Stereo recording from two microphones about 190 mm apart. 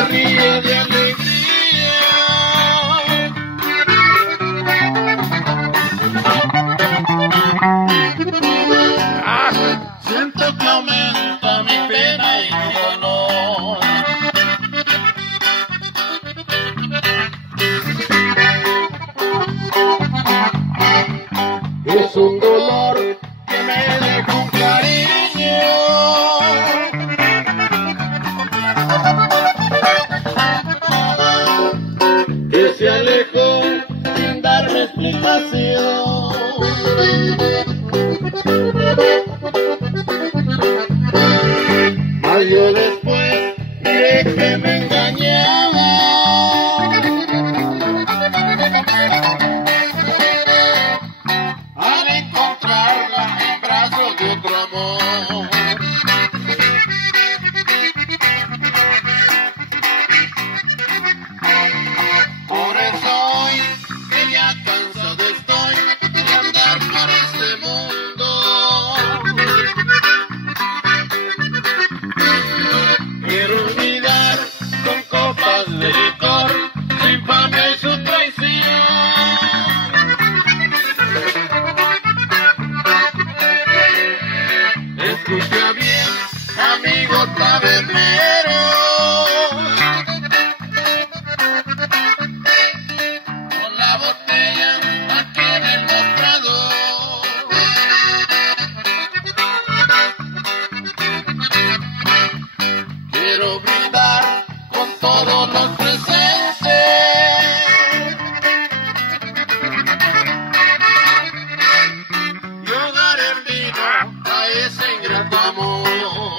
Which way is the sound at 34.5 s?
35° left (ahead or behind).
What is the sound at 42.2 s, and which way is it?
Music, 20° right (ahead or behind).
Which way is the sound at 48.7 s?
55° right (ahead or behind).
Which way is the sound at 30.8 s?
35° left (ahead or behind).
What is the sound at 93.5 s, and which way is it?
Music, 55° right (ahead or behind).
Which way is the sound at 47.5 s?
55° right (ahead or behind).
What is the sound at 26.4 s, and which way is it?
Music, 30° right (ahead or behind).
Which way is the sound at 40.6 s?
30° right (ahead or behind).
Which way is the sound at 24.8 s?
65° right (ahead or behind).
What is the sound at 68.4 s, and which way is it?
Music, 35° right (ahead or behind).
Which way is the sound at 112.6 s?
90° right.